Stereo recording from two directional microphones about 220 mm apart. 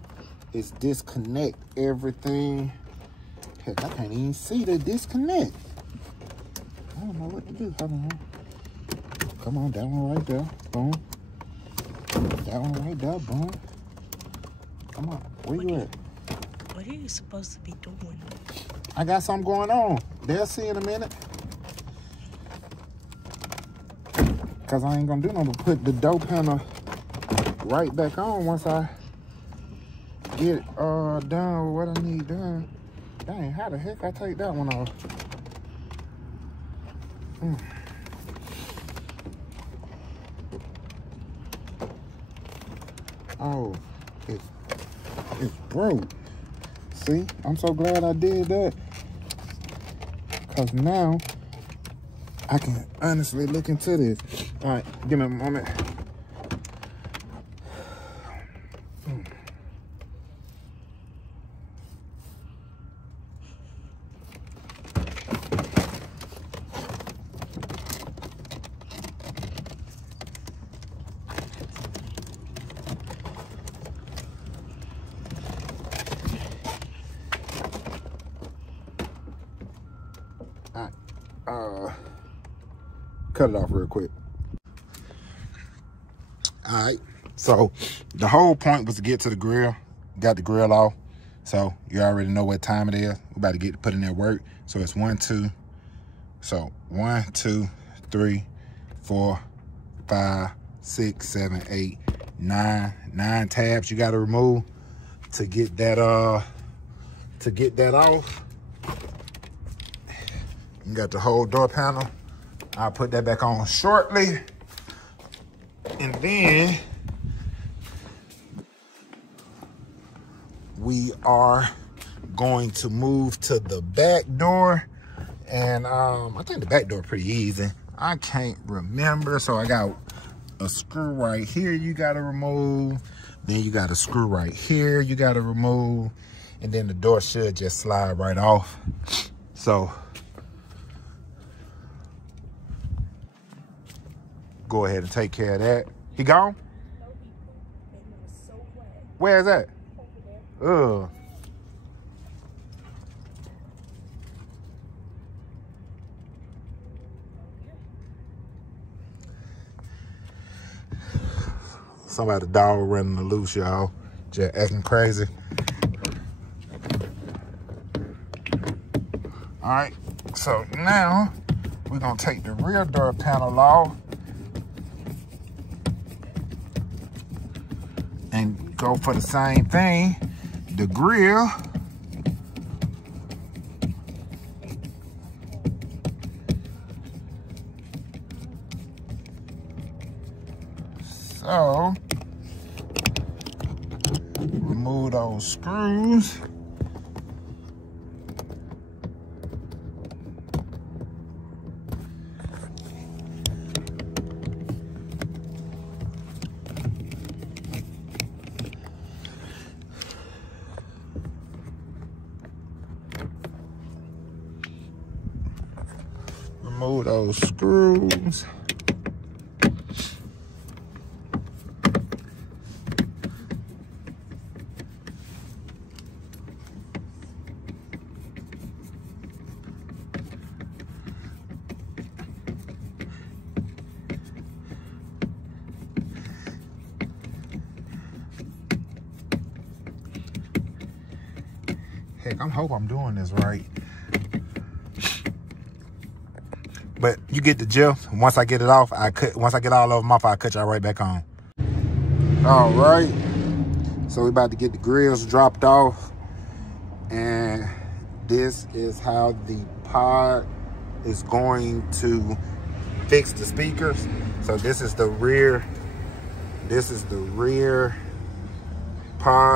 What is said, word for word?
is disconnect everything. Heck, I can't even see the disconnect. I don't know what to do. Hold on. Come on, that one right there. Boom. That one right there. Boom. Come on. Where what you at? What are you supposed to be doing? I got something going on. They'll see in a minute. Because I ain't going to do nothing but put the door panel right back on once I get uh, done with what I need done. Dang, how the heck I take that one off? Mm. Oh, it's, it's broke. See, I'm so glad I did that. Because now I can honestly look into this. All right, give me a moment. Uh, cut it off real quick. All right, so the whole point was to get to the grill. Got the grill off, so you already know what time it is. We're about to get to put in that work. So it's one, two. So one, two, three, four, five, six, seven, eight, nine, nine tabs you got to remove to get that uh to get that off. You got the whole door panel. I'll put that back on shortly. And then we are going to move to the back door. And um, I think the back door pretty easy. I can't remember. So I got a screw right here you got to remove. Then you got a screw right here you got to remove. And then the door should just slide right off. So go ahead and take care of that. He gone? Where is that? Ugh. Somebody dog running loose, y'all. Just acting crazy. All right, so now we're gonna take the rear door panel off and go for the same thing. The grill. So, remove those screws. Remove those screws. Heck, I hope I'm doing this right. But you get the gist. Once I get it off, I cut. Once I get all of them off, I cut y'all right back on. All right. So we about to get the grills dropped off, and this is how the pod is going to fix the speakers. So this is the rear. This is the rear pod.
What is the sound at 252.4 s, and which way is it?
Speech, 5° left (ahead or behind).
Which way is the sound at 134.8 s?
20° left (ahead or behind).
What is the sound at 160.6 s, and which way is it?
Crow, 15° left (ahead or behind).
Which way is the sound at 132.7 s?
20° left (ahead or behind).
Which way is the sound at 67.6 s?
Centre (ahead or behind).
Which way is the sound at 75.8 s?
5° left (ahead or behind).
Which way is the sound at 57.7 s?
Centre (ahead or behind).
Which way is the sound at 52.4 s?
Centre (ahead or behind).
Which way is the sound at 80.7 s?
5° left (ahead or behind).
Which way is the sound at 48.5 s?
5° right (ahead or behind).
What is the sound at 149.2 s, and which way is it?
A man's voice, 5° right (ahead or behind).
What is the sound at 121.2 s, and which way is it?
Speech, 30° left (ahead or behind).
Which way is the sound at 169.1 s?
5° left (ahead or behind).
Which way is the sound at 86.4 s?
20° right (ahead or behind).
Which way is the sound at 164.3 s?
5° left (ahead or behind).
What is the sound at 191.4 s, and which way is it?
Power windows, 10° left (ahead or behind).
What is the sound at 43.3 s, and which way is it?
Keys jangling, 5° left (ahead or behind).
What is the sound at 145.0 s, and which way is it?
Speech, centre (ahead or behind).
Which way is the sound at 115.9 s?
30° left (ahead or behind).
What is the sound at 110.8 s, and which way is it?
Speech, 15° left (ahead or behind).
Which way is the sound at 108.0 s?
50° left (ahead or behind).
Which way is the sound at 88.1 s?
10° left (ahead or behind).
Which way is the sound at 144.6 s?
15° left (ahead or behind).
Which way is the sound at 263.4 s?
10° left (ahead or behind).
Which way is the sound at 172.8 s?
20° left (ahead or behind).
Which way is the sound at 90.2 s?
5° left (ahead or behind).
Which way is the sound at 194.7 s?
15° left (ahead or behind).